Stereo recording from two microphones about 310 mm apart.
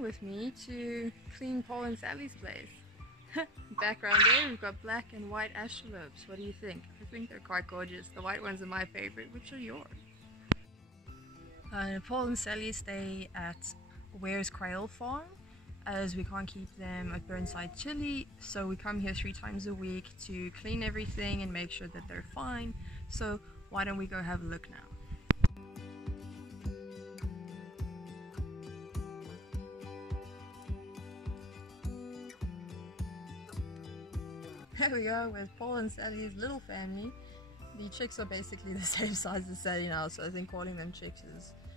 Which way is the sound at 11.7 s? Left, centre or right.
Centre.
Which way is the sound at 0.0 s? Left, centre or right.
Centre.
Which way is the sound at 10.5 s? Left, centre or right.
Right.